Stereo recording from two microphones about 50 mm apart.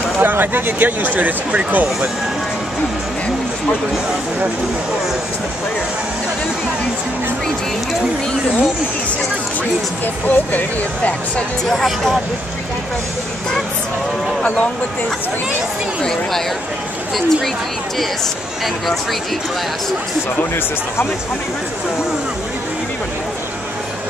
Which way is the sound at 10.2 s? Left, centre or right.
Left.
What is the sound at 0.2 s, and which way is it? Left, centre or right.
Speech, right.